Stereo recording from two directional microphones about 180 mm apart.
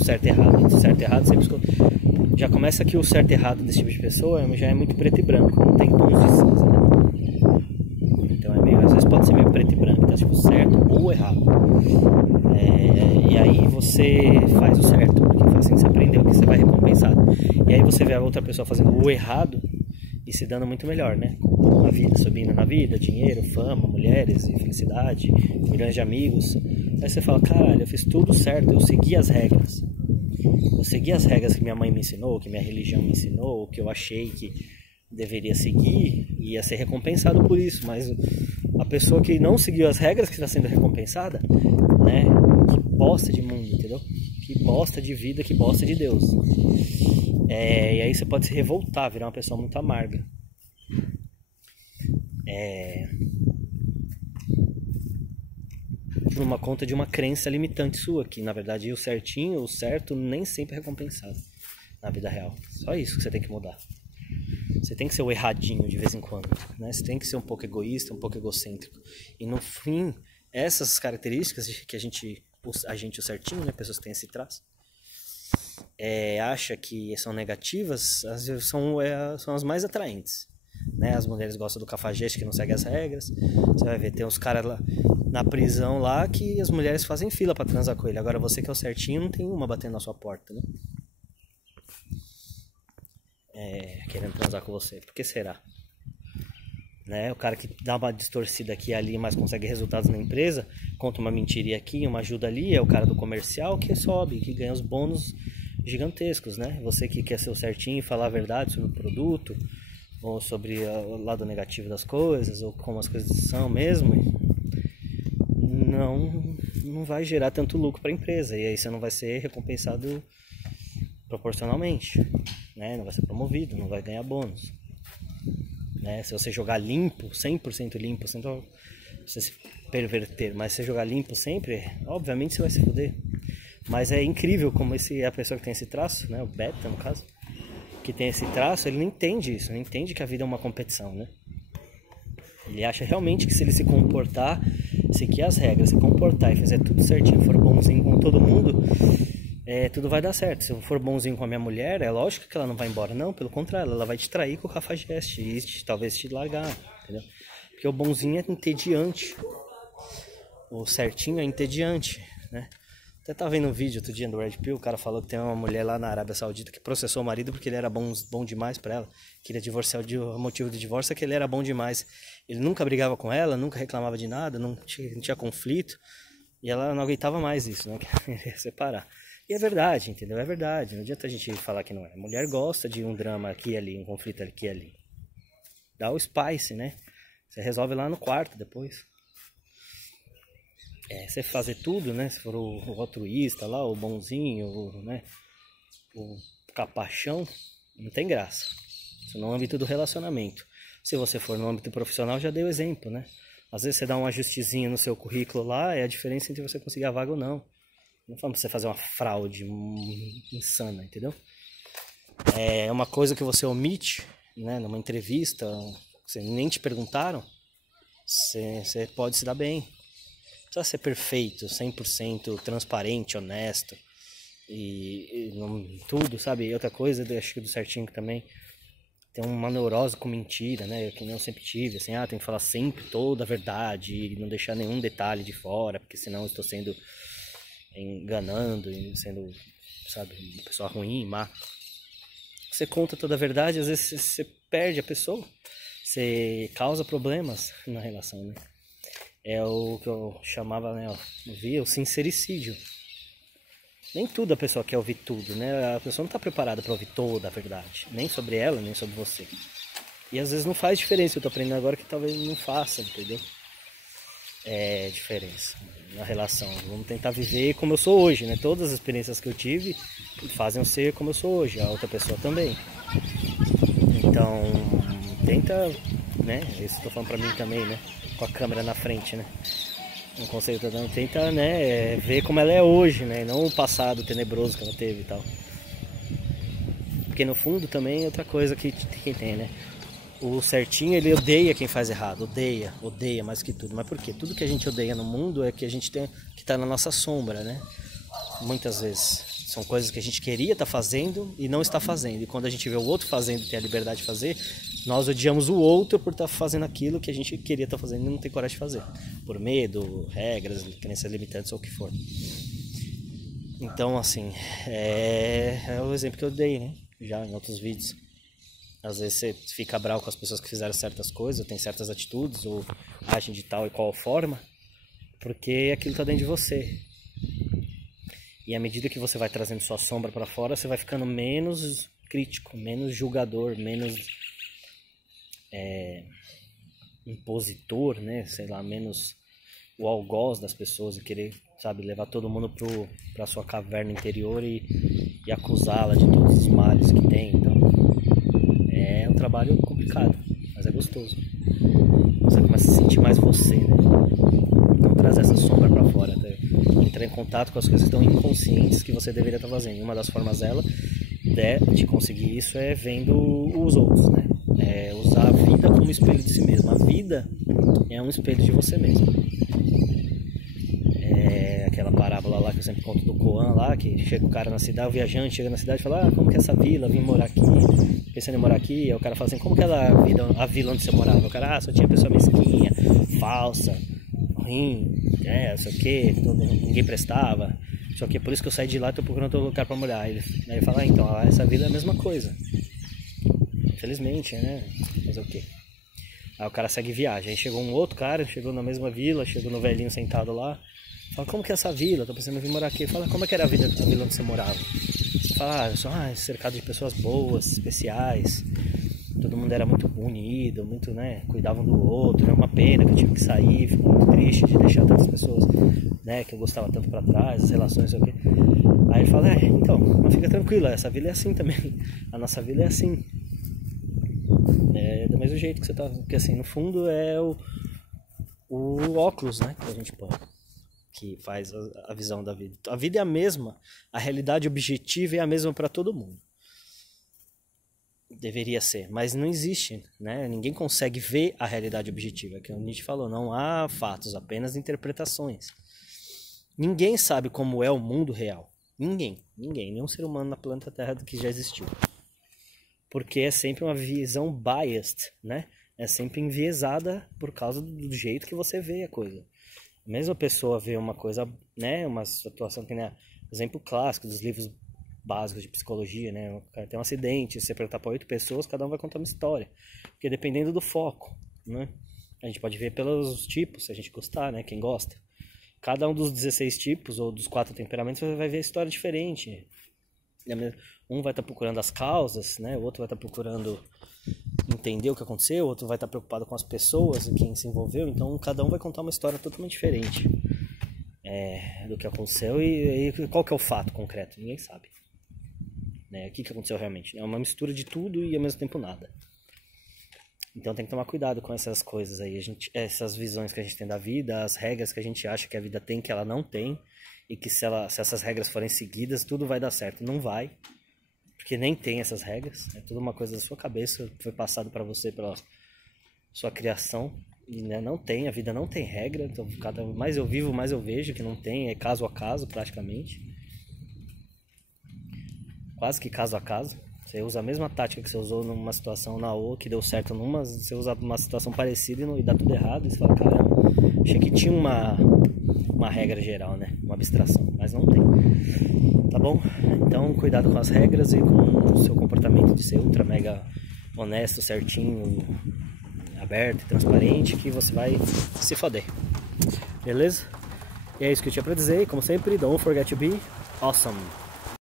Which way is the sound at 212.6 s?
5° right (ahead or behind).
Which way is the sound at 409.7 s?
5° right (ahead or behind).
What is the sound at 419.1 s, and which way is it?
Speech, 10° right (ahead or behind).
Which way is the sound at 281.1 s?
Centre (ahead or behind).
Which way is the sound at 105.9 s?
5° right (ahead or behind).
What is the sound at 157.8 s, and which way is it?
Speech, 5° right (ahead or behind).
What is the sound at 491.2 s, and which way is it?
Speech, 10° right (ahead or behind).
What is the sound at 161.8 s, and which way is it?
Speech, centre (ahead or behind).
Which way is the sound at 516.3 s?
15° right (ahead or behind).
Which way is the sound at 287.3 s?
10° right (ahead or behind).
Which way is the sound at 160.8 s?
5° right (ahead or behind).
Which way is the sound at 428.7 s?
5° right (ahead or behind).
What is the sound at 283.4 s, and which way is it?
Speech, 35° right (ahead or behind).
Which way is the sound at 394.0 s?
10° right (ahead or behind).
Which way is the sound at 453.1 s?
5° right (ahead or behind).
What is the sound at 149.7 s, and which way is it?
Speech, 10° right (ahead or behind).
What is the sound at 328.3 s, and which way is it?
Speech, 10° right (ahead or behind).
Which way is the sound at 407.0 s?
5° right (ahead or behind).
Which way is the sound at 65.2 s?
5° right (ahead or behind).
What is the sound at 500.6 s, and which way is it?
Speech, 15° right (ahead or behind).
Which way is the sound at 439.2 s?
Centre (ahead or behind).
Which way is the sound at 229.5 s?
10° right (ahead or behind).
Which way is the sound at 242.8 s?
10° right (ahead or behind).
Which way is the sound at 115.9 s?
5° right (ahead or behind).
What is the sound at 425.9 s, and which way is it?
Speech, 5° right (ahead or behind).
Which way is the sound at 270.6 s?
5° right (ahead or behind).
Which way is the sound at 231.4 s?
5° right (ahead or behind).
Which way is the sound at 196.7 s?
10° right (ahead or behind).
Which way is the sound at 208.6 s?
10° right (ahead or behind).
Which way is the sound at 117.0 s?
10° right (ahead or behind).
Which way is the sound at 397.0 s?
5° right (ahead or behind).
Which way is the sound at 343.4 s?
10° right (ahead or behind).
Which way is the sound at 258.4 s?
5° right (ahead or behind).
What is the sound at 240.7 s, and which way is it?
Speech, 10° right (ahead or behind).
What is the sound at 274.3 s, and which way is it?
Speech, 15° right (ahead or behind).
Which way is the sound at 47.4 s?
5° right (ahead or behind).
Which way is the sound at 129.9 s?
10° right (ahead or behind).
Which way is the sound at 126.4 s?
5° right (ahead or behind).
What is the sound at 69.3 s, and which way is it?
Speech, centre (ahead or behind).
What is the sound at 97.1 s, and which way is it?
Speech, 10° right (ahead or behind).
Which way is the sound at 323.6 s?
10° right (ahead or behind).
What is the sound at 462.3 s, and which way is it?
Speech, 15° right (ahead or behind).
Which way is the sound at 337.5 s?
15° right (ahead or behind).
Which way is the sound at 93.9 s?
10° right (ahead or behind).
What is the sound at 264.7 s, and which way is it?
Speech, 5° right (ahead or behind).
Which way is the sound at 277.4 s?
55° left (ahead or behind).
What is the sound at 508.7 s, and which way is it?
Speech, 15° right (ahead or behind).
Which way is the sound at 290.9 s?
10° right (ahead or behind).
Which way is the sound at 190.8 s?
10° right (ahead or behind).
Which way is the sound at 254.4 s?
10° right (ahead or behind).